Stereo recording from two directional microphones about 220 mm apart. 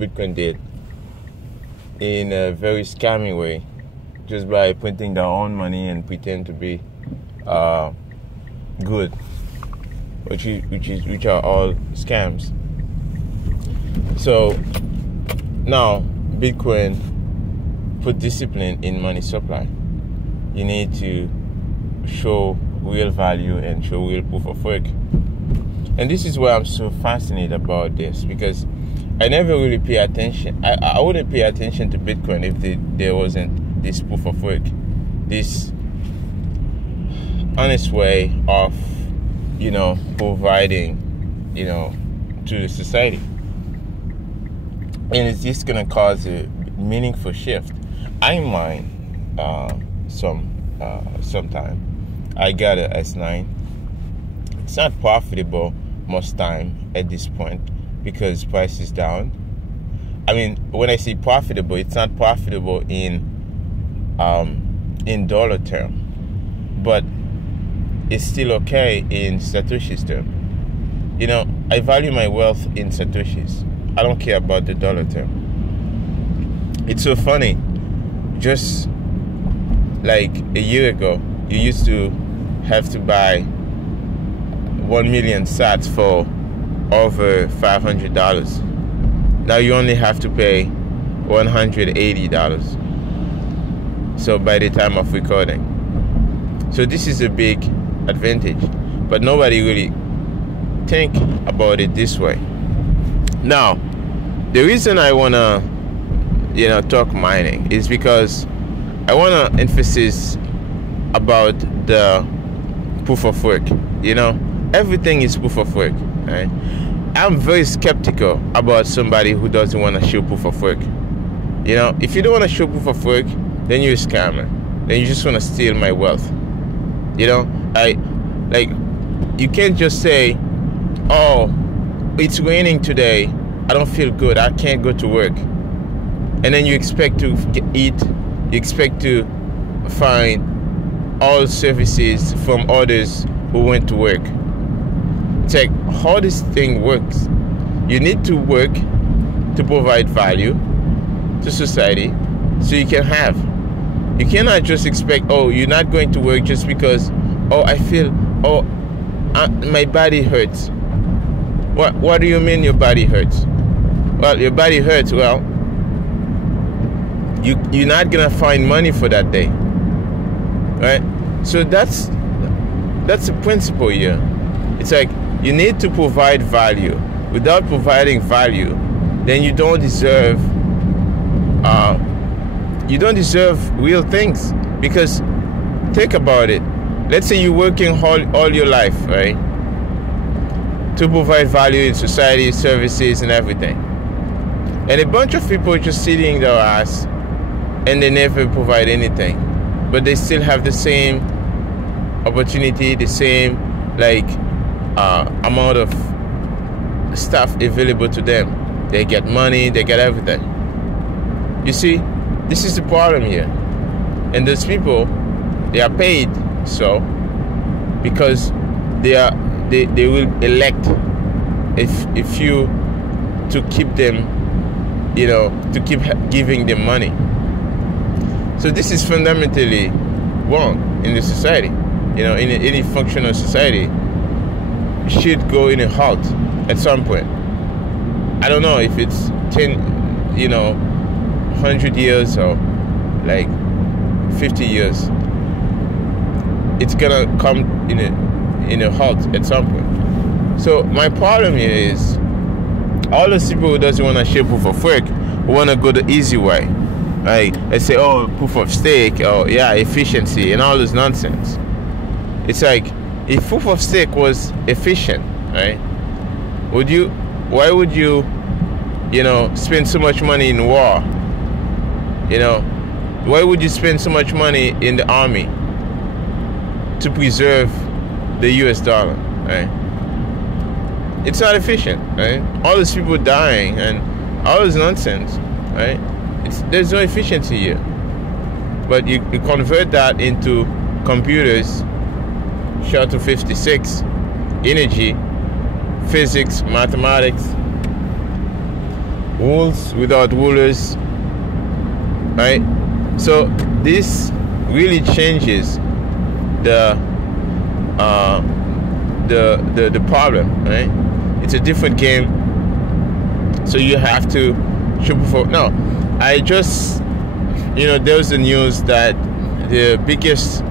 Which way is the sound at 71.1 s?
35° right (ahead or behind).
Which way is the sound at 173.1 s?
45° right (ahead or behind).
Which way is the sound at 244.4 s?
40° right (ahead or behind).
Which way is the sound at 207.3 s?
45° right (ahead or behind).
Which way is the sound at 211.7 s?
45° right (ahead or behind).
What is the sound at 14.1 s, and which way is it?
Speech, 25° right (ahead or behind).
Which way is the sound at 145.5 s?
45° right (ahead or behind).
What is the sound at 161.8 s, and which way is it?
Speech, 45° right (ahead or behind).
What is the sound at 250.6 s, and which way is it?
Speech, 40° right (ahead or behind).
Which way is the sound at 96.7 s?
40° right (ahead or behind).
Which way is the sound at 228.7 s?
45° right (ahead or behind).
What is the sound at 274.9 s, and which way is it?
Speech, 45° right (ahead or behind).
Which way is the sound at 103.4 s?
50° right (ahead or behind).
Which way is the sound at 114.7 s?
45° right (ahead or behind).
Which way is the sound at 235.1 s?
40° right (ahead or behind).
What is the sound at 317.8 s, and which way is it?
Speech, 45° right (ahead or behind).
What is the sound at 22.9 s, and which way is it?
Speech, 25° right (ahead or behind).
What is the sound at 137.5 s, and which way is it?
Speech, 45° right (ahead or behind).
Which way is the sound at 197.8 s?
45° right (ahead or behind).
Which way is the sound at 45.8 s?
30° right (ahead or behind).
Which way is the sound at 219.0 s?
45° right (ahead or behind).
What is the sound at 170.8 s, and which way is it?
Speech, 45° right (ahead or behind).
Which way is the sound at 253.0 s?
40° right (ahead or behind).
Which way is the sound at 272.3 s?
45° right (ahead or behind).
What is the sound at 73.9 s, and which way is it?
Speech, 40° right (ahead or behind).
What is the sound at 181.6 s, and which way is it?
Speech, 45° right (ahead or behind).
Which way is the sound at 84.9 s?
40° right (ahead or behind).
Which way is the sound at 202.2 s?
45° right (ahead or behind).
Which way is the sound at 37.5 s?
35° right (ahead or behind).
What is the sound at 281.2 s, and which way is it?
Speech, 45° right (ahead or behind).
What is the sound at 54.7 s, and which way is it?
Speech, 30° right (ahead or behind).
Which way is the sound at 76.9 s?
40° right (ahead or behind).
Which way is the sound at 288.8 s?
45° right (ahead or behind).